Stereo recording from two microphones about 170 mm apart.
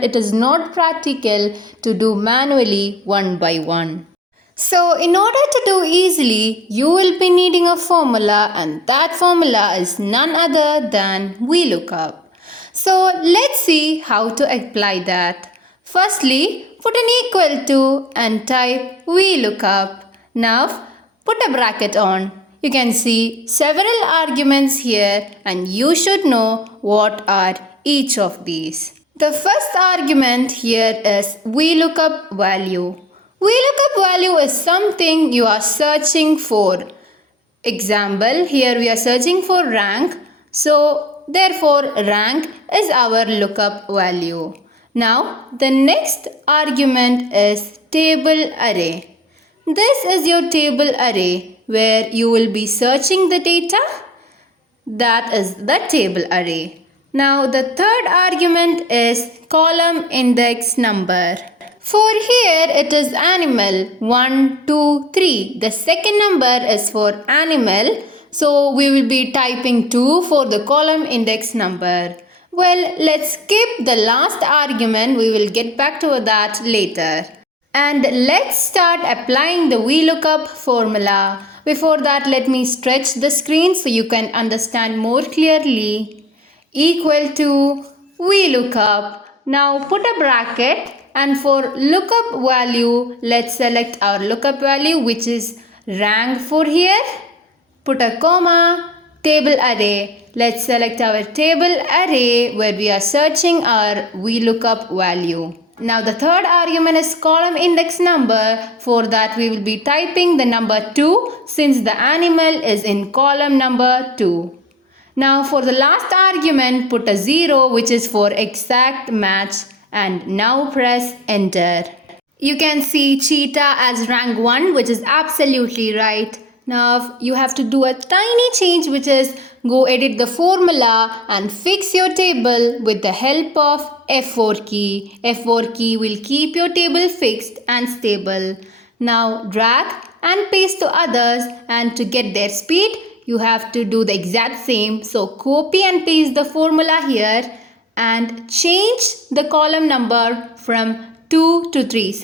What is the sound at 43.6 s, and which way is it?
A woman's voice, 65° right (ahead or behind).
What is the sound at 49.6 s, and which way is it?
A woman's voice, 60° right (ahead or behind).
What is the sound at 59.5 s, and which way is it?
A woman's voice, 65° right (ahead or behind).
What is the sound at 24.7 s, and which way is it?
A woman's voice, 60° right (ahead or behind).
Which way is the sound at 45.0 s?
70° right (ahead or behind).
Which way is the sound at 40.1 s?
65° right (ahead or behind).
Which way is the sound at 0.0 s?
30° right (ahead or behind).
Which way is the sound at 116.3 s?
70° right (ahead or behind).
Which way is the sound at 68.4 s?
50° right (ahead or behind).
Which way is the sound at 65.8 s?
50° right (ahead or behind).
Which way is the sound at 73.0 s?
35° right (ahead or behind).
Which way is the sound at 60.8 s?
55° right (ahead or behind).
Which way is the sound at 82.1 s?
35° right (ahead or behind).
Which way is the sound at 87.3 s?
35° right (ahead or behind).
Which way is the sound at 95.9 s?
45° right (ahead or behind).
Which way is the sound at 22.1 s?
50° right (ahead or behind).